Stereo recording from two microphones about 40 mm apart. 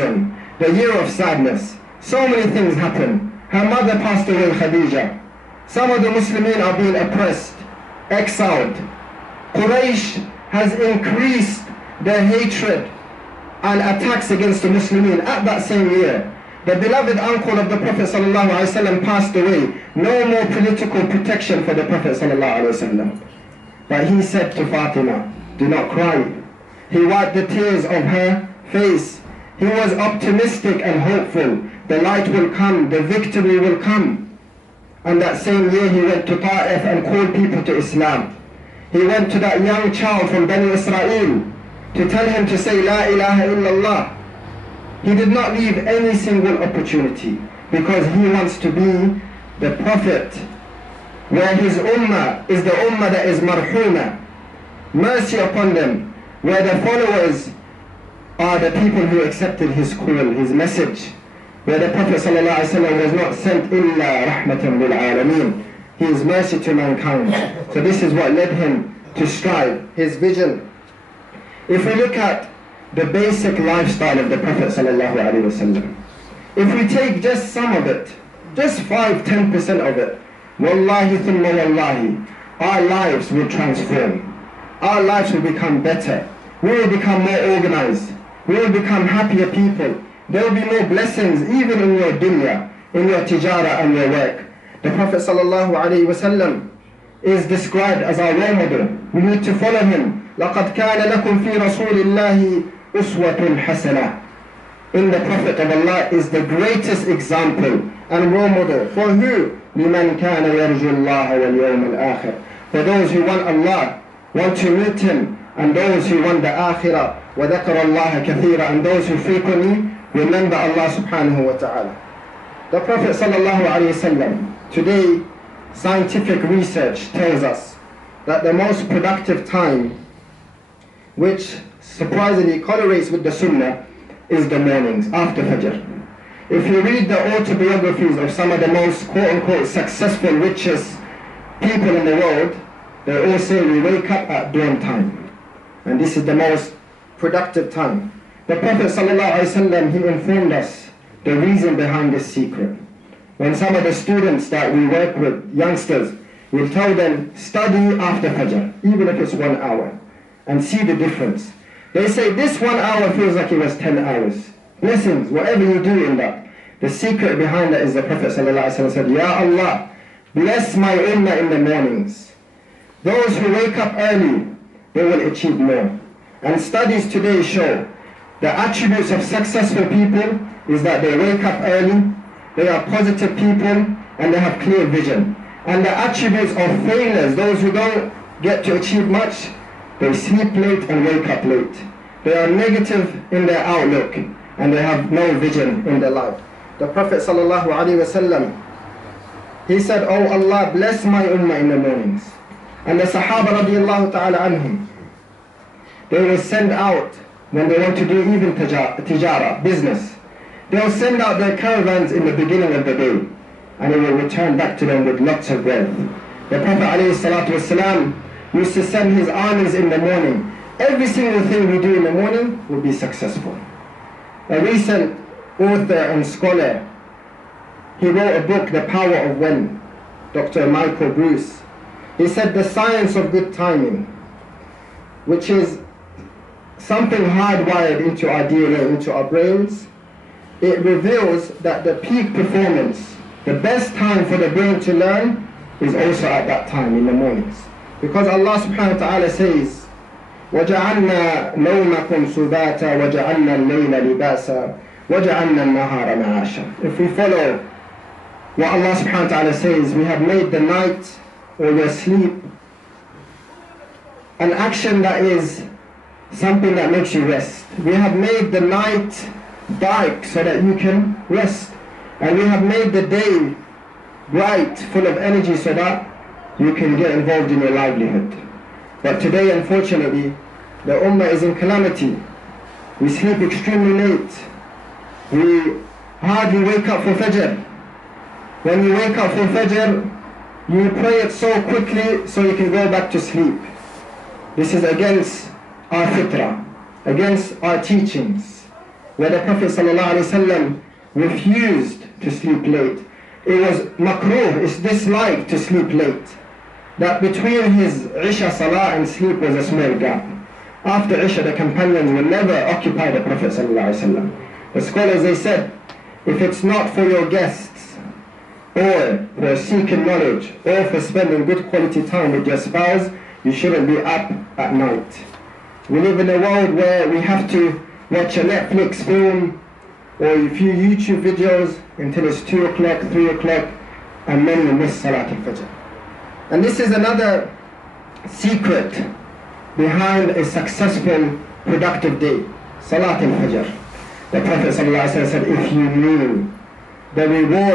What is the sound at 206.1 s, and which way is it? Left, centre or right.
Speech, centre.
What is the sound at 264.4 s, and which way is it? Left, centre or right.
Speech, centre.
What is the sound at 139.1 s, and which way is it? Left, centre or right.
A man's voice, centre.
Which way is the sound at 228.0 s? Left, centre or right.
Centre.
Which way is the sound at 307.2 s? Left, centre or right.
Centre.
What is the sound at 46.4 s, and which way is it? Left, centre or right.
A man's voice, centre.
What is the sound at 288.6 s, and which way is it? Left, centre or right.
A man's voice, centre.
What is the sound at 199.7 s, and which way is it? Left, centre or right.
Speech, centre.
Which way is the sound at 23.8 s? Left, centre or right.
Centre.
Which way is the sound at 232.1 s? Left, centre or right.
Centre.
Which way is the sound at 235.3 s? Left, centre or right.
Centre.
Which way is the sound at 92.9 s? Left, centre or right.
Centre.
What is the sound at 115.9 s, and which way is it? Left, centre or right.
A man's voice, centre.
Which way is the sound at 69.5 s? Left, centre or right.
Centre.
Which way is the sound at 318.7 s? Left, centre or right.
Centre.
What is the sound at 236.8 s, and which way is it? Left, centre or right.
A man's voice, centre.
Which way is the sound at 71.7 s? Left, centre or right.
Centre.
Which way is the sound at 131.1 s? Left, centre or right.
Centre.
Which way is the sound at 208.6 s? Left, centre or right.
Centre.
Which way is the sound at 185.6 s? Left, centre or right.
Centre.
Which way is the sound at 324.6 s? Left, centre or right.
Centre.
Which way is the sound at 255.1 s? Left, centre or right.
Centre.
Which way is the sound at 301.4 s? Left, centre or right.
Centre.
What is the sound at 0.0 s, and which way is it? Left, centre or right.
A man's voice, centre.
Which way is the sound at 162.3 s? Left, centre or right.
Centre.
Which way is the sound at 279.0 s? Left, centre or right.
Centre.